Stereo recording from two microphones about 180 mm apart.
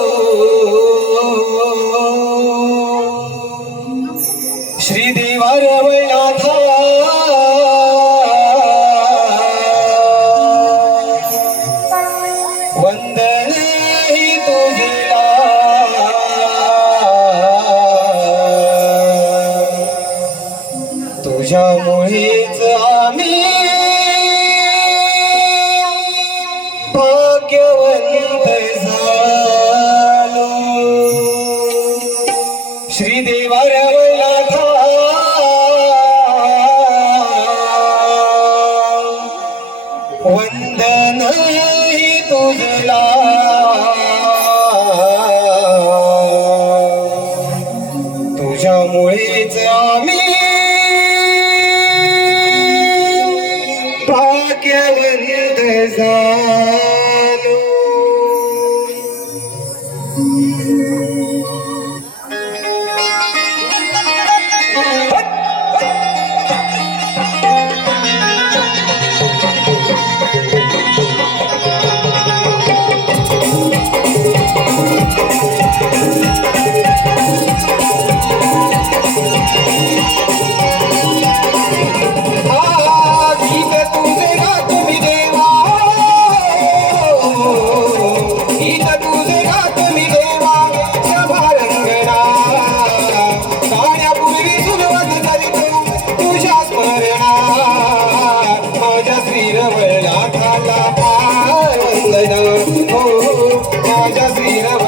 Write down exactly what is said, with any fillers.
श्रीदेवा रवळनाथा वंदने तुझीला तुझ्यामुळेच आम्ही भाग्यवंत झालो श्रीदेवा रवळनाथा वंदन तुझला तुझ्यामुळेच आम्ही भाग्यवंत झालो रवळनाथाला वंदन हो माझ्या श्री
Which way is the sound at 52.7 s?
30° right (ahead or behind).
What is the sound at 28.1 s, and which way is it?
Music, 30° right (ahead or behind).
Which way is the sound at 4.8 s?
35° right (ahead or behind).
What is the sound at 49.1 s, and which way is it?
Music, 30° right (ahead or behind).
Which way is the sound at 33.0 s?
35° right (ahead or behind).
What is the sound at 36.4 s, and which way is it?
Music, 35° right (ahead or behind).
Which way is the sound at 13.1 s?
30° right (ahead or behind).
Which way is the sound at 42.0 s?
30° right (ahead or behind).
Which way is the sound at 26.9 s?
25° right (ahead or behind).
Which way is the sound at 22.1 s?
25° right (ahead or behind).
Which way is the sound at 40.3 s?
30° right (ahead or behind).